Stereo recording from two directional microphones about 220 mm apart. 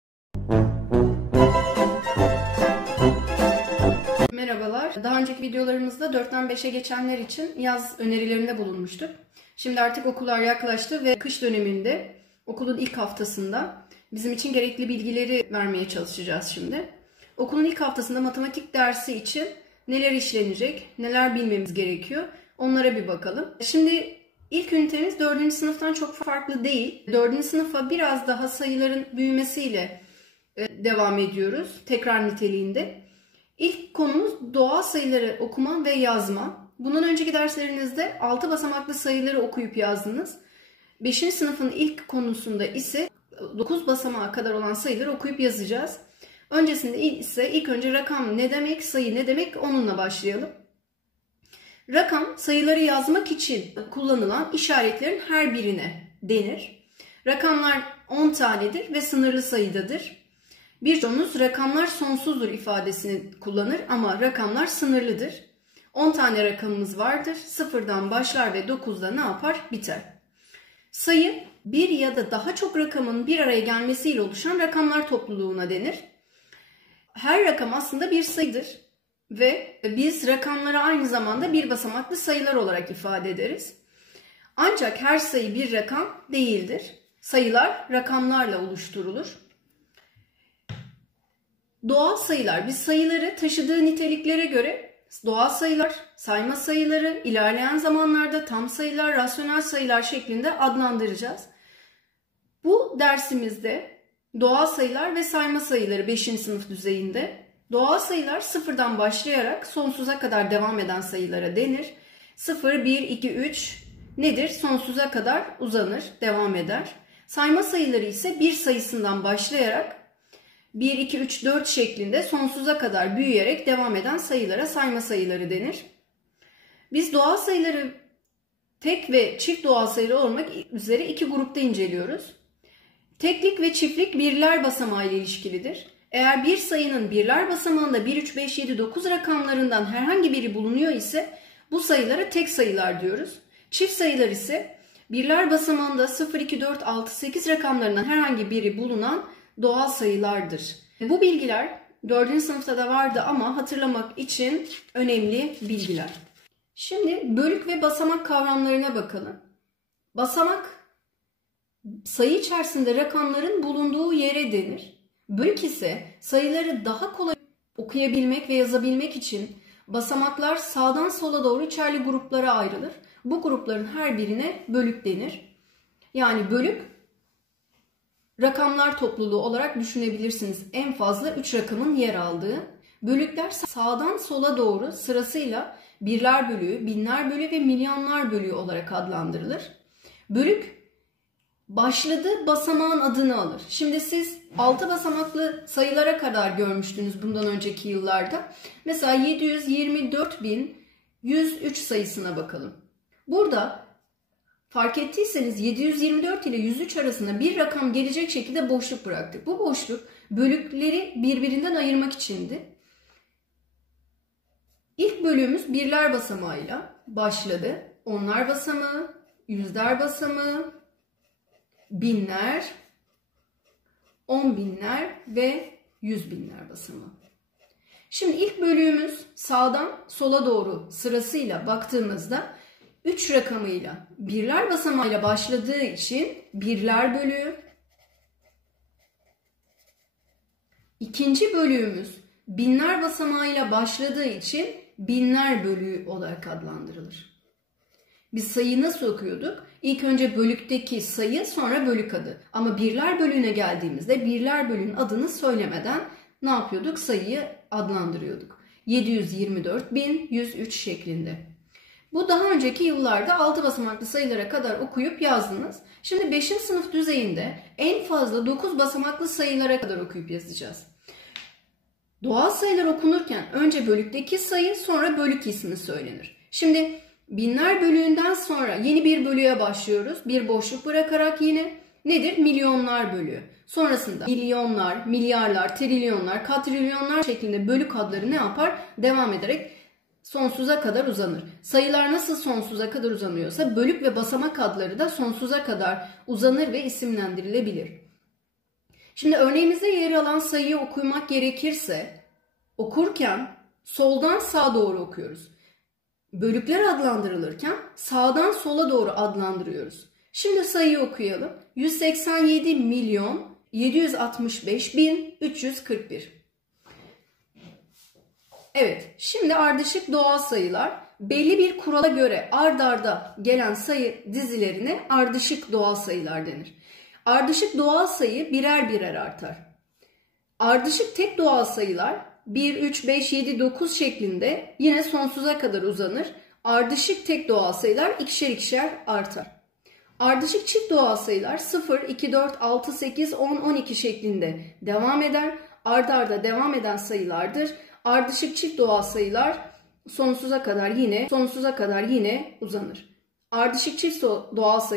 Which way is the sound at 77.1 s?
35° right (ahead or behind).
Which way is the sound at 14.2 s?
35° right (ahead or behind).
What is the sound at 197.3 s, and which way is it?
A woman's voice, 35° right (ahead or behind).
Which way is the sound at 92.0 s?
35° right (ahead or behind).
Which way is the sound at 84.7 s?
35° right (ahead or behind).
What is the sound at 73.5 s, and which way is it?
A woman's voice, 35° right (ahead or behind).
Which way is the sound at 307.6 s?
40° right (ahead or behind).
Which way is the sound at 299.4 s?
40° right (ahead or behind).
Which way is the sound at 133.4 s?
35° right (ahead or behind).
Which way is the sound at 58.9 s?
35° right (ahead or behind).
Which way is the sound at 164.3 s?
35° right (ahead or behind).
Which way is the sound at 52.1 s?
35° right (ahead or behind).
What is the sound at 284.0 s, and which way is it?
Speech, 35° right (ahead or behind).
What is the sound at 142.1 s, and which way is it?
A woman's voice, 35° right (ahead or behind).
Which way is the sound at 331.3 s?
40° right (ahead or behind).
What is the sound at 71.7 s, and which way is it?
A woman's voice, 35° right (ahead or behind).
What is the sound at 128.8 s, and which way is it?
A woman's voice, 35° right (ahead or behind).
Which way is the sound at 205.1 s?
40° right (ahead or behind).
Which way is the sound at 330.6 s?
45° right (ahead or behind).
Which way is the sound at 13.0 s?
35° right (ahead or behind).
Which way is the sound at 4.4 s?
35° right (ahead or behind).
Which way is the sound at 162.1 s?
35° right (ahead or behind).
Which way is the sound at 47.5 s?
35° right (ahead or behind).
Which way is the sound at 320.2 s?
40° right (ahead or behind).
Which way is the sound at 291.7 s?
40° right (ahead or behind).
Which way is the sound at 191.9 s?
35° right (ahead or behind).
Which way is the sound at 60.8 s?
40° right (ahead or behind).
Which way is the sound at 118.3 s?
35° right (ahead or behind).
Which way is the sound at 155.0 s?
35° right (ahead or behind).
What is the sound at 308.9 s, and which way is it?
A woman's voice, 40° right (ahead or behind).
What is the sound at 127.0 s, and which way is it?
A woman's voice, 35° right (ahead or behind).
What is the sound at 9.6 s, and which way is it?
Speech, 35° right (ahead or behind).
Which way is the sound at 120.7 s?
35° right (ahead or behind).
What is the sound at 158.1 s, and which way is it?
A woman's voice, 35° right (ahead or behind).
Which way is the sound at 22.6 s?
35° right (ahead or behind).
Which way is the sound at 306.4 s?
40° right (ahead or behind).